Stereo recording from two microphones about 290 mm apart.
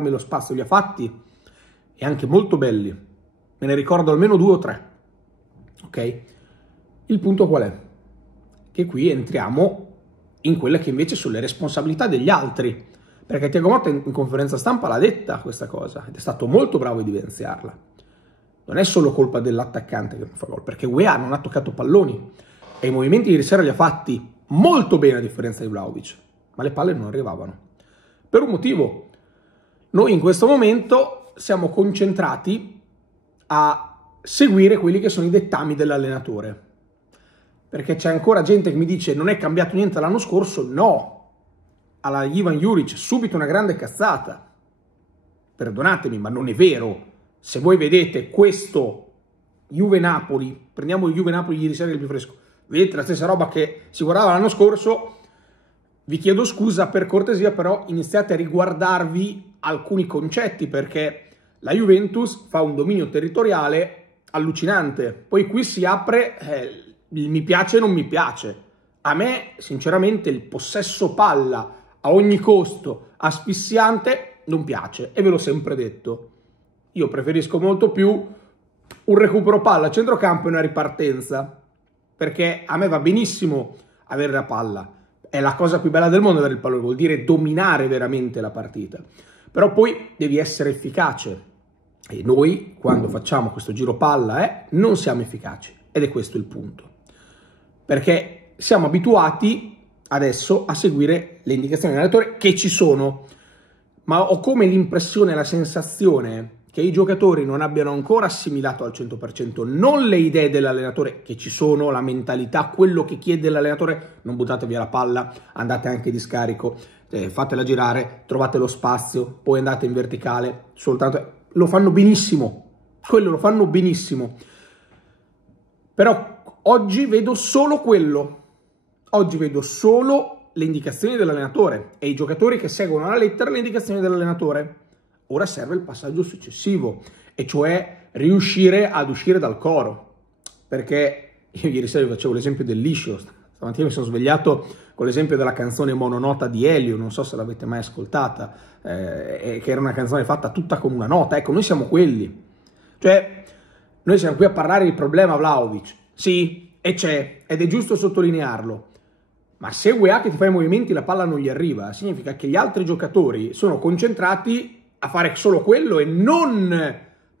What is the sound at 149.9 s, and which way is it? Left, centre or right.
Speech, centre.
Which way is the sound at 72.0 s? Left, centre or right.
Centre.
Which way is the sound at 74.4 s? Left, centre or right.
Centre.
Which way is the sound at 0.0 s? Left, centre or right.
Right.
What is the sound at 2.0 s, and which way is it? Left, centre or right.
Speech, centre.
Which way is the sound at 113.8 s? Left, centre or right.
Centre.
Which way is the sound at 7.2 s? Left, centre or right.
Centre.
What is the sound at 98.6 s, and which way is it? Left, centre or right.
Speech, centre.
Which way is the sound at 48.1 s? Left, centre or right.
Centre.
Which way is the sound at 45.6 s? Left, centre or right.
Centre.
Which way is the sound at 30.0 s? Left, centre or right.
Centre.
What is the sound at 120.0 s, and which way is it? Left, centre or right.
Speech, centre.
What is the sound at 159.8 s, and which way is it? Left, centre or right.
Speech, centre.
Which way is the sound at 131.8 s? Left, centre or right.
Centre.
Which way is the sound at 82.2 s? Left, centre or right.
Centre.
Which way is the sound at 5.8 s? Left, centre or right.
Centre.